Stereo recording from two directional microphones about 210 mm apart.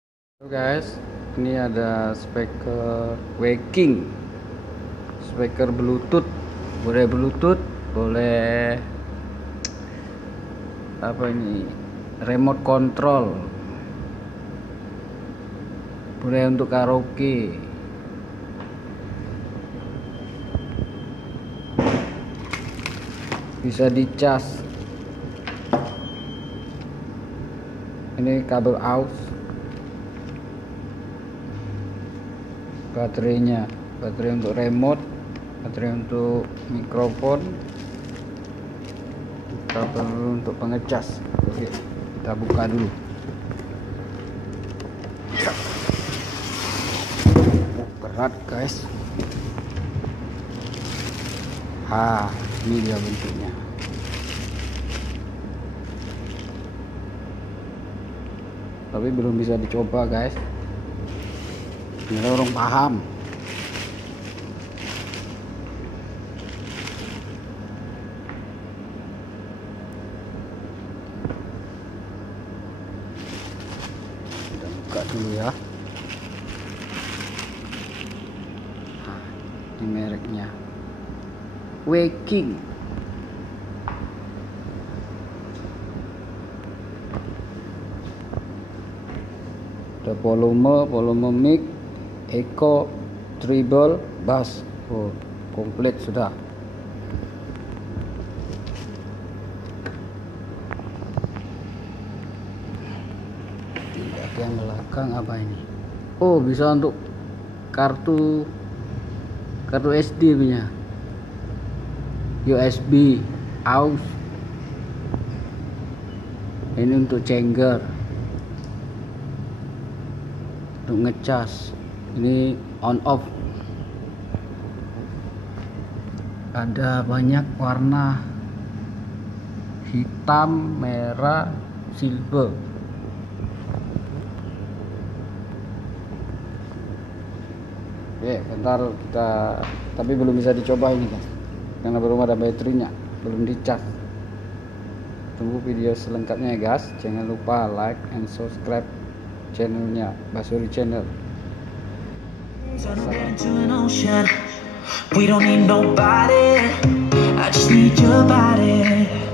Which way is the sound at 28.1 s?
10° left (ahead or behind).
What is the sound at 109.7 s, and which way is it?
Speech, 10° left (ahead or behind).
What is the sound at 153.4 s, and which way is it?
Music, 35° left (ahead or behind).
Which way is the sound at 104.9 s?
15° left (ahead or behind).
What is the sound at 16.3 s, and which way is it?
Speech, 5° left (ahead or behind).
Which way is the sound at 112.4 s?
15° left (ahead or behind).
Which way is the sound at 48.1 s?
10° left (ahead or behind).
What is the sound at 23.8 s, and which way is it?
Speech, 5° left (ahead or behind).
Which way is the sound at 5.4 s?
10° left (ahead or behind).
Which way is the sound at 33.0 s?
5° left (ahead or behind).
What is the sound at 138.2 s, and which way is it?
Speech, 10° left (ahead or behind).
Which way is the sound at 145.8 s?
10° left (ahead or behind).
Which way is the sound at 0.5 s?
5° left (ahead or behind).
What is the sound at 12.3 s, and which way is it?
Speech, 10° left (ahead or behind).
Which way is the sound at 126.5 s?
15° left (ahead or behind).